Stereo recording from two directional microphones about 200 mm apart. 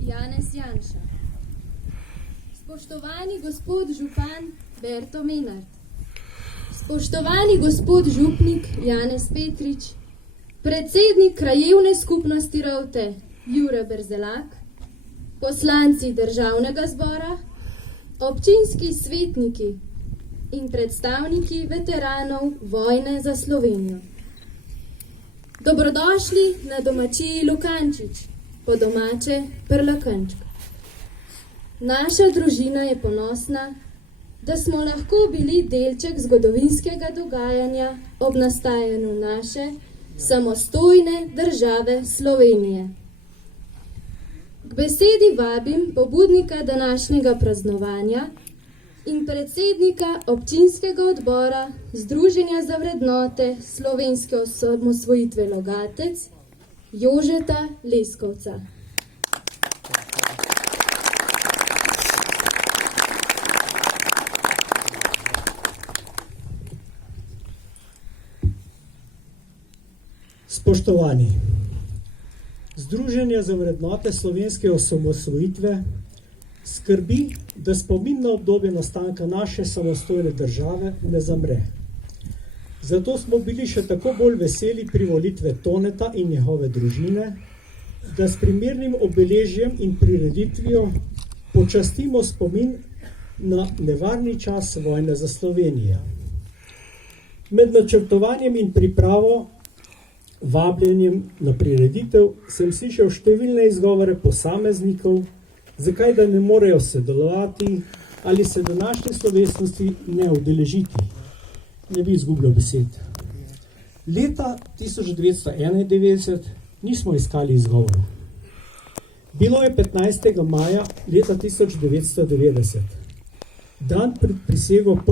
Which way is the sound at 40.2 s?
75° right (ahead or behind).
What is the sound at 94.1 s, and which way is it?
Speech, 50° right (ahead or behind).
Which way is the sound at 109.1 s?
30° right (ahead or behind).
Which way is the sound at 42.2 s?
55° right (ahead or behind).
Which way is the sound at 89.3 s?
45° right (ahead or behind).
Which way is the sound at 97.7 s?
55° right (ahead or behind).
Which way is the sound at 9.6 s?
40° right (ahead or behind).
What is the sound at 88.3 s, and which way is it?
Speech, 5° right (ahead or behind).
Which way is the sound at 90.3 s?
85° right.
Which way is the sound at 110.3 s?
35° right (ahead or behind).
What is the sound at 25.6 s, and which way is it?
A woman's voice, 50° right (ahead or behind).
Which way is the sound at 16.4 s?
75° right (ahead or behind).